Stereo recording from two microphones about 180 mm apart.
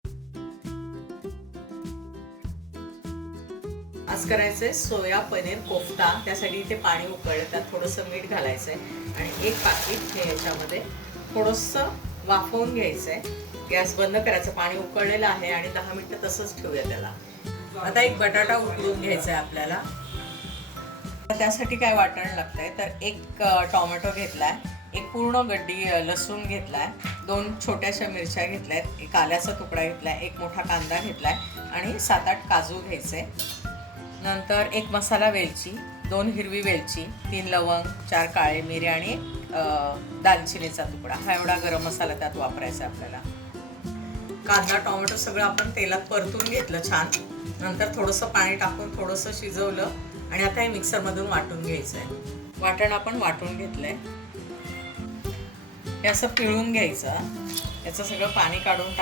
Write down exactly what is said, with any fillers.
आज करायचंय सोया पनीर कोफ्ता. त्यासाठी इथे पाणी उकळलं, त्यात थोडंसं मीठ घालायचंय आणि एक पाकीट हे याच्यामध्ये थोडंसं वाफवून घ्यायचंय. गॅस बंद करायचं. पाणी उकळलेलं आहे आणि दहा मिनिटं तसंच ठेवूया त्याला. आता एक बटाटा उकळून घ्यायचा आहे आपल्याला. त्यासाठी काय वाटण लागतंय तर एक टोमॅटो घेतलाय, एक पूर्ण गड्डी लसूण घेतलाय, दोन छोट्याशा मिरच्या घेतल्यात, एक आल्याचा तुकडा घेतलाय, एक मोठा कांदा घेतलाय आणि सात आठ काजू घ्यायचे. नंतर एक मसाला वेलची, दोन हिरवी वेलची, तीन लवंग, चार काळे मिरे आणि दालचिनीचा तुकडा. हा एवढा गरम मसाला त्यात वापरायचा आपल्याला. कांदा टोमॅटो सगळं आपण तेलात परतून घेतलं छान. नंतर थोडंसं पाणी टाकून थोडंसं शिजवलं आणि आता हे मिक्सरमधून वाटून घ्यायचं आहे. वाटण आपण वाटून घेतलंय. हे असं पिळून घ्यायचं. याचं सगळं पाणी काढून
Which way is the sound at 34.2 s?
50° left (ahead or behind).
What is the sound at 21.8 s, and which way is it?
Speech, 45° left (ahead or behind).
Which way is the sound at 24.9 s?
50° left (ahead or behind).